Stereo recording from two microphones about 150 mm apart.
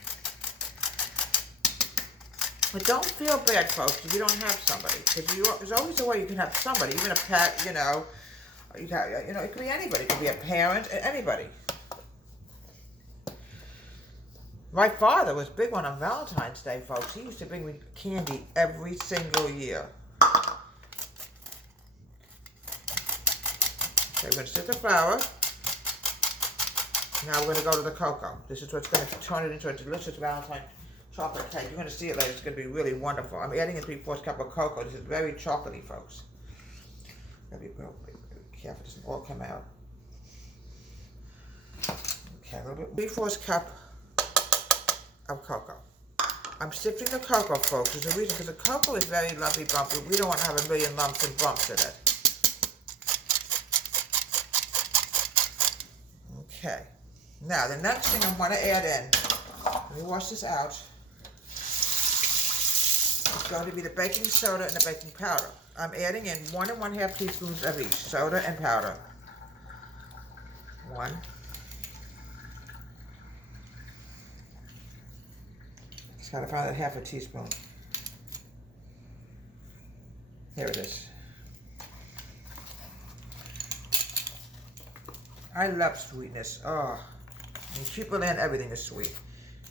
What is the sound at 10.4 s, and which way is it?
Speech, 20° left (ahead or behind).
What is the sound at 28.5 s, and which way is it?
Speech, 10° left (ahead or behind).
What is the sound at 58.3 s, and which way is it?
Speech, 25° left (ahead or behind).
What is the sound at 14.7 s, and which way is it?
Speech, 10° left (ahead or behind).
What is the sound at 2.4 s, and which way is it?
Speech, centre (ahead or behind).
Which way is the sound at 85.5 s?
15° right (ahead or behind).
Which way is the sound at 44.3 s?
Centre (ahead or behind).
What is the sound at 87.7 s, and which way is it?
Speech, centre (ahead or behind).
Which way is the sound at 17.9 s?
5° right (ahead or behind).